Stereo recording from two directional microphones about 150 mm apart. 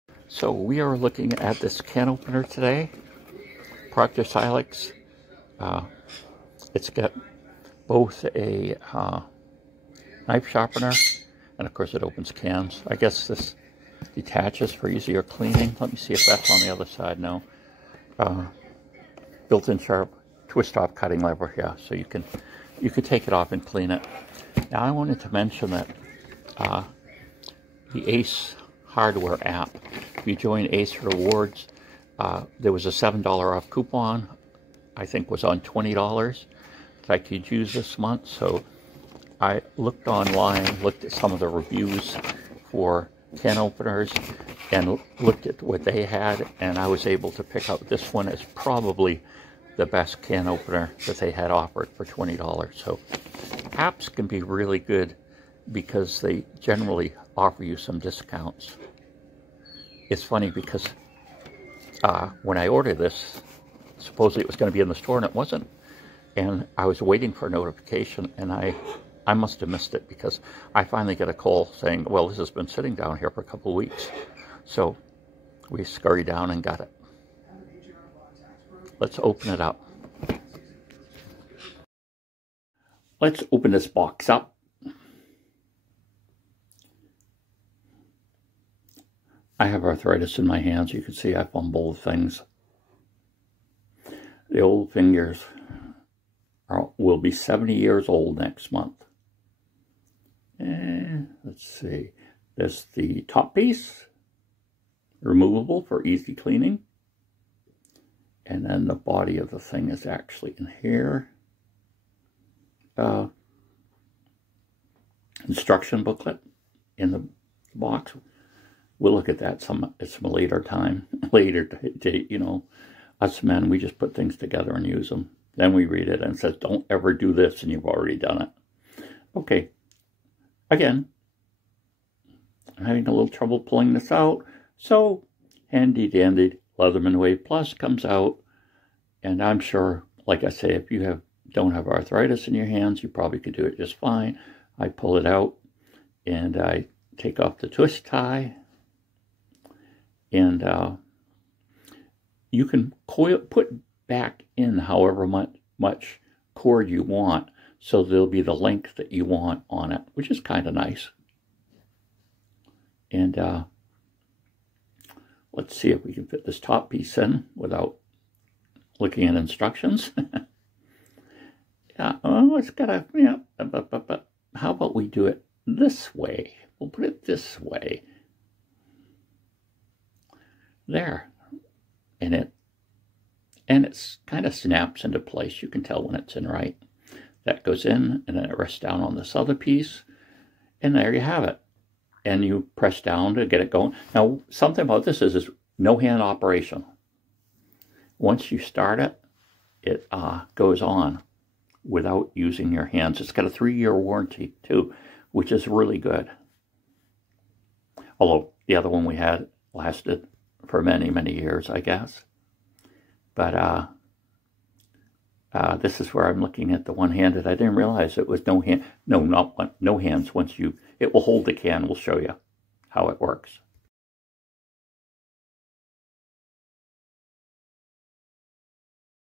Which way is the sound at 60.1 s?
15° right (ahead or behind).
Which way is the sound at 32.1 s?
5° right (ahead or behind).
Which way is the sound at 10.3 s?
10° right (ahead or behind).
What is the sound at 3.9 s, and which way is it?
Speech, 20° right (ahead or behind).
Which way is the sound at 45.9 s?
10° right (ahead or behind).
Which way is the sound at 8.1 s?
15° right (ahead or behind).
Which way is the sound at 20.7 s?
Centre (ahead or behind).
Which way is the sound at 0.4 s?
Centre (ahead or behind).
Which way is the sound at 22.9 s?
15° right (ahead or behind).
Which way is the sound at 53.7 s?
10° right (ahead or behind).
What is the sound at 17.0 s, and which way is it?
Speech, 10° right (ahead or behind).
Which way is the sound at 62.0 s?
10° right (ahead or behind).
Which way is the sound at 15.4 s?
5° right (ahead or behind).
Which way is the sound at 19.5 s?
25° right (ahead or behind).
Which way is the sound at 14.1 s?
15° right (ahead or behind).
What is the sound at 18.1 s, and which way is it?
Speech, 25° right (ahead or behind).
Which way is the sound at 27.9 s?
10° right (ahead or behind).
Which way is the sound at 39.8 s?
Centre (ahead or behind).